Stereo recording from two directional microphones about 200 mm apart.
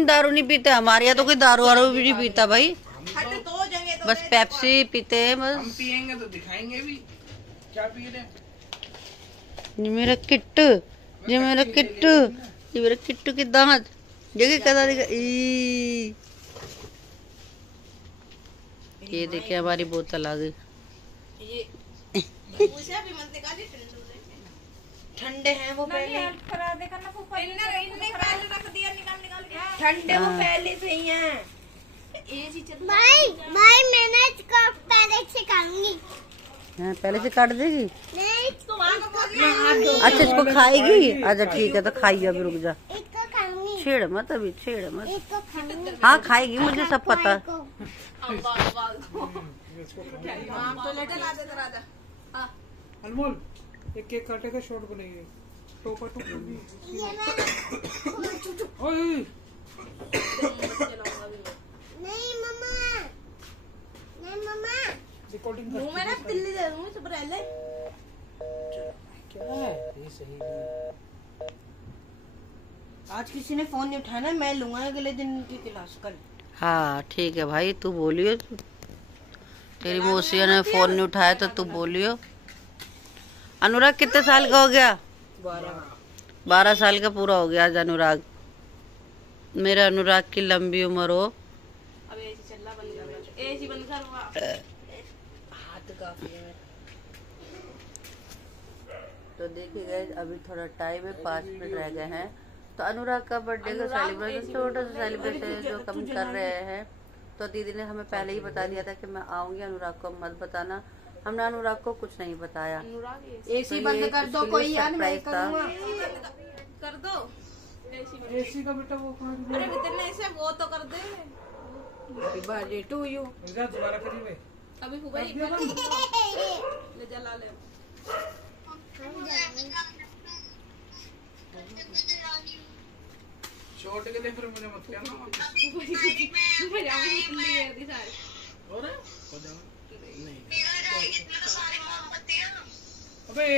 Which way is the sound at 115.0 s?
10° right (ahead or behind).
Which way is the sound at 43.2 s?
45° right (ahead or behind).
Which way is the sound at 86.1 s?
5° right (ahead or behind).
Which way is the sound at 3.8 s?
10° right (ahead or behind).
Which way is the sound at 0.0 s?
Centre (ahead or behind).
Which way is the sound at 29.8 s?
50° right (ahead or behind).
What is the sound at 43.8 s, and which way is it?
A woman's voice, 10° right (ahead or behind).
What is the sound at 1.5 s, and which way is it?
A woman's voice, 25° right (ahead or behind).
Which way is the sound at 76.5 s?
5° left (ahead or behind).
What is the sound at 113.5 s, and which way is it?
A woman's voice, 20° right (ahead or behind).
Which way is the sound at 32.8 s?
55° right (ahead or behind).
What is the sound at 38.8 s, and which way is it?
Speech, 35° right (ahead or behind).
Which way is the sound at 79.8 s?
5° right (ahead or behind).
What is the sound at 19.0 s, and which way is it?
Speech, centre (ahead or behind).